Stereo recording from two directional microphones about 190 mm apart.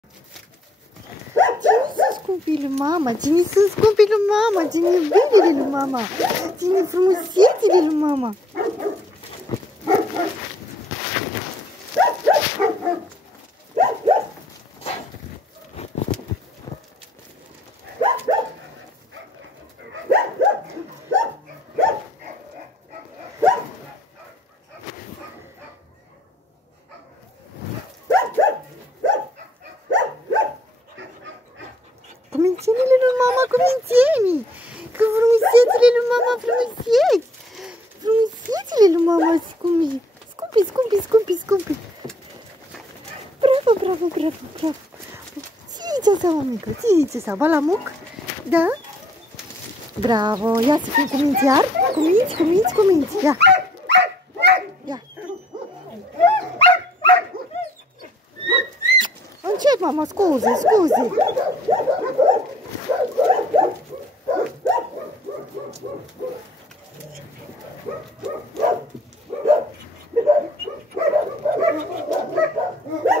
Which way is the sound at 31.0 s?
70° right (ahead or behind).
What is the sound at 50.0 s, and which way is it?
Speech, 20° right (ahead or behind).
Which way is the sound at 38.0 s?
20° right (ahead or behind).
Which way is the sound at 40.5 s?
20° right (ahead or behind).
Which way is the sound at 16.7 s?
20° left (ahead or behind).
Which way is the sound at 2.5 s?
25° right (ahead or behind).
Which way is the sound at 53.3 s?
65° right (ahead or behind).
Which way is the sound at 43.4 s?
25° right (ahead or behind).